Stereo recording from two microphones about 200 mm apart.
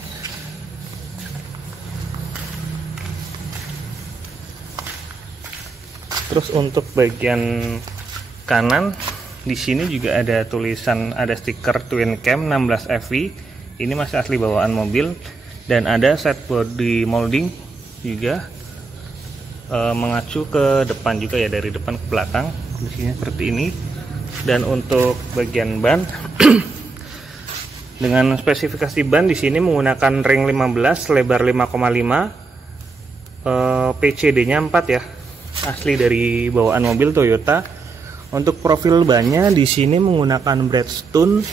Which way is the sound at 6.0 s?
25° right (ahead or behind).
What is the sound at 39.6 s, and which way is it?
A man's voice, 30° right (ahead or behind).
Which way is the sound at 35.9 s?
5° right (ahead or behind).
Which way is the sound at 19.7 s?
5° left (ahead or behind).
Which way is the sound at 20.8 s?
Centre (ahead or behind).